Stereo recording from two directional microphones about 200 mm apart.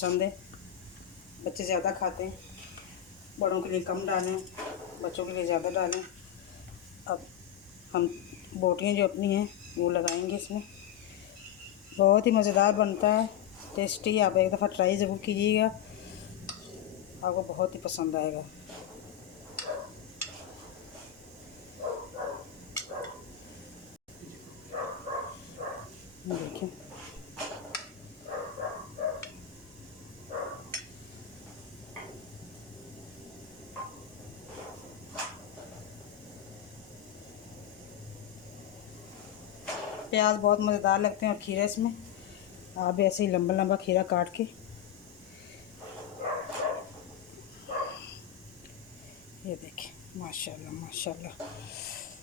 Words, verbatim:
पसंद है, बच्चे ज़्यादा खाते हैं, बड़ों के लिए कम डालें, बच्चों के लिए ज़्यादा डालें। अब हम बोटियाँ जो अपनी हैं वो लगाएंगे इसमें। बहुत ही मज़ेदार बनता है, टेस्टी। आप एक दफ़ा ट्राई ज़रूर कीजिएगा, आपको बहुत ही पसंद आएगा। देखिए प्याज बहुत मज़ेदार लगते हैं और खीरा इसमें। आप भी ऐसे ही लंबा लंबा खीरा काट के ये देखें, माशाल्लाह माशाल्लाह।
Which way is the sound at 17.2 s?
55° left (ahead or behind).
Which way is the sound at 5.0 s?
60° left (ahead or behind).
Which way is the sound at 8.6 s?
60° left (ahead or behind).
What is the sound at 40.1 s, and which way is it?
Speech, 60° left (ahead or behind).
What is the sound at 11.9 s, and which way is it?
A woman's voice, 60° left (ahead or behind).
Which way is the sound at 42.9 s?
55° left (ahead or behind).